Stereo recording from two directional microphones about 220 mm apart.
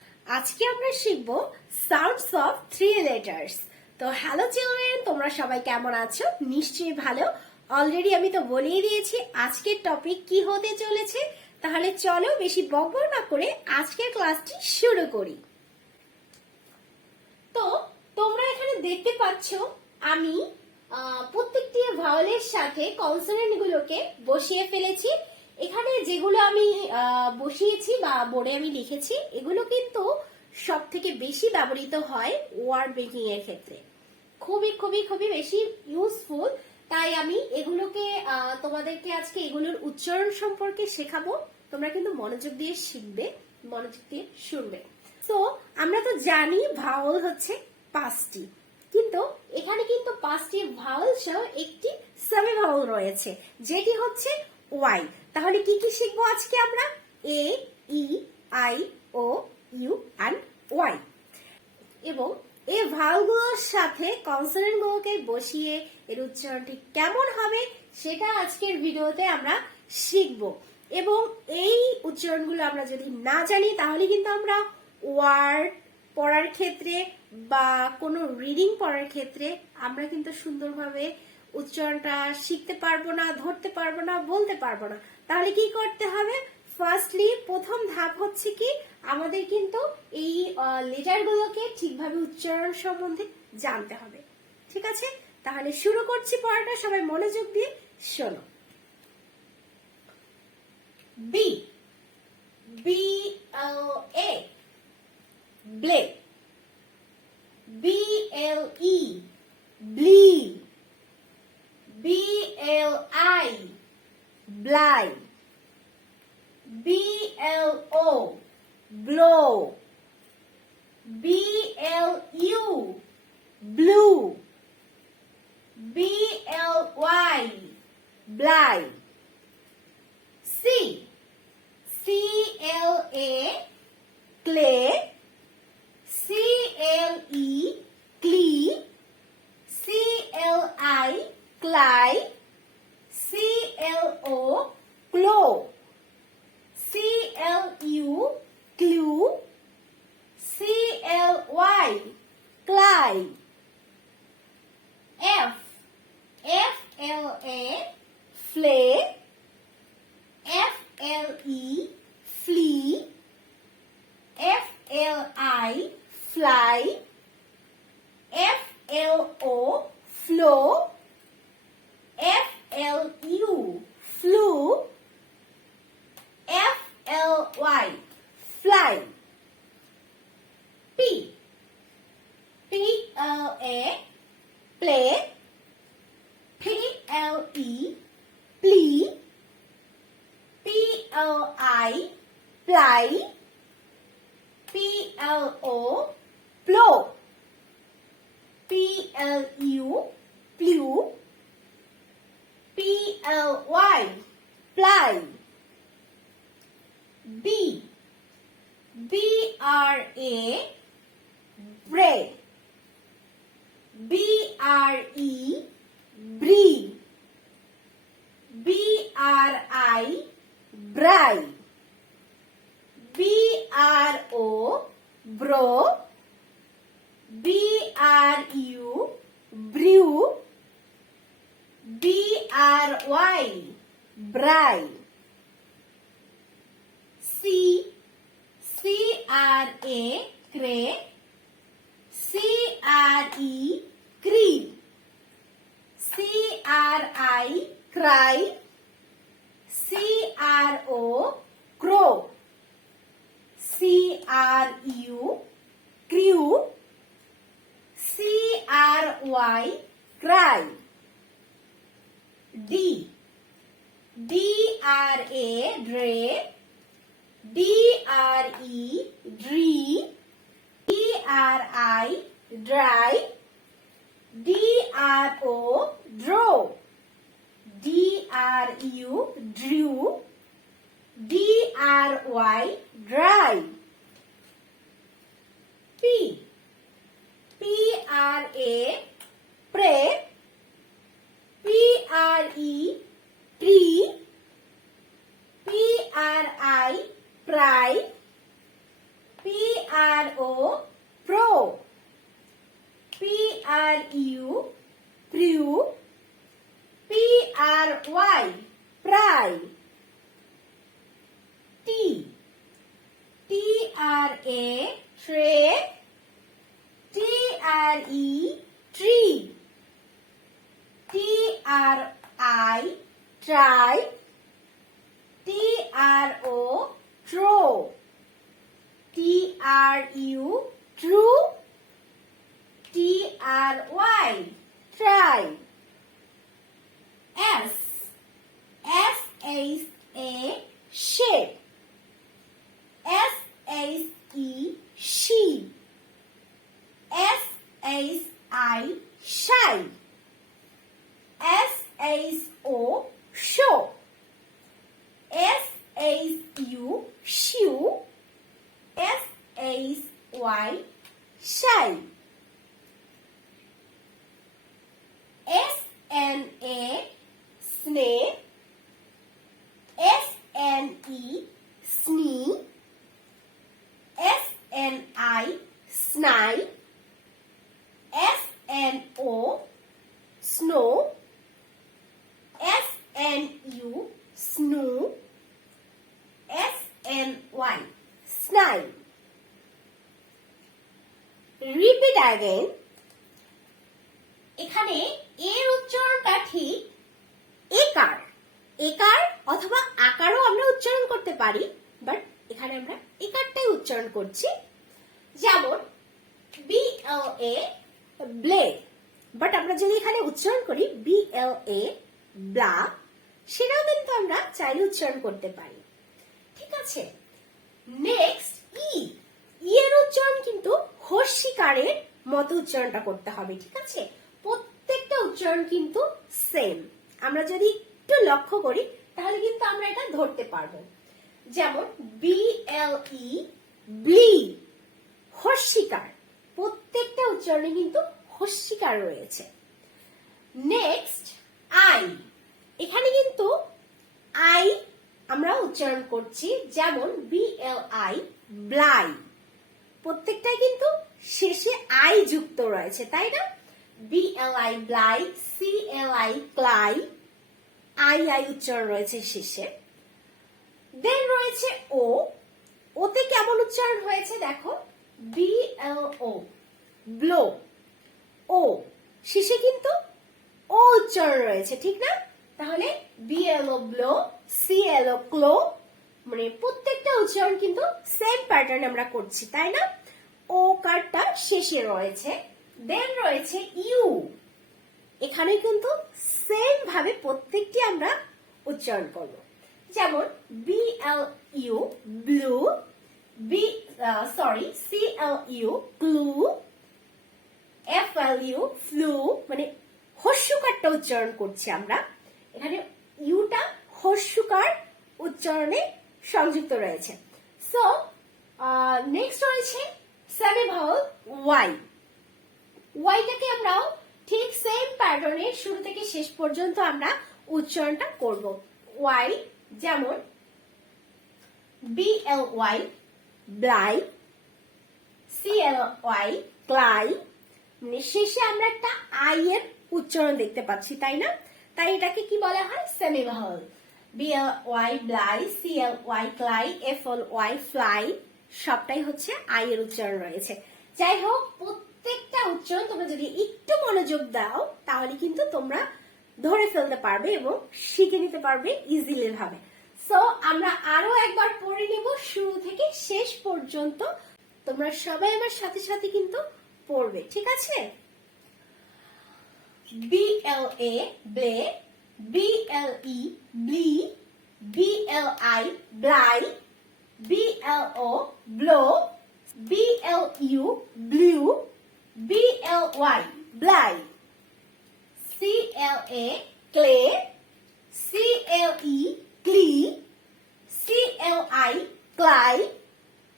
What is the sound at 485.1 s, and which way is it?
A woman's voice, 20° right (ahead or behind).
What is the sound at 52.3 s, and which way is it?
A child's voice, 10° right (ahead or behind).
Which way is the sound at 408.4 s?
20° right (ahead or behind).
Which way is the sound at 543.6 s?
15° right (ahead or behind).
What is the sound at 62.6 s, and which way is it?
A child's voice, 15° right (ahead or behind).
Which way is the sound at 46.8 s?
10° right (ahead or behind).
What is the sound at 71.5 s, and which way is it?
A woman's voice, 10° right (ahead or behind).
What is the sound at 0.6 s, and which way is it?
A woman's voice, centre (ahead or behind).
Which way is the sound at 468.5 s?
10° right (ahead or behind).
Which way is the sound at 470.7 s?
15° right (ahead or behind).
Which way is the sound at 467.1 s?
15° right (ahead or behind).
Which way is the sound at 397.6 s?
10° right (ahead or behind).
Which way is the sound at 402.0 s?
15° right (ahead or behind).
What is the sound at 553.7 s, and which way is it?
A woman's voice, 20° right (ahead or behind).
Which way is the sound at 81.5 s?
15° right (ahead or behind).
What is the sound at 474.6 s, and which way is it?
A woman's voice, 15° right (ahead or behind).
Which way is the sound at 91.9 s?
15° right (ahead or behind).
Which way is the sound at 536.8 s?
Centre (ahead or behind).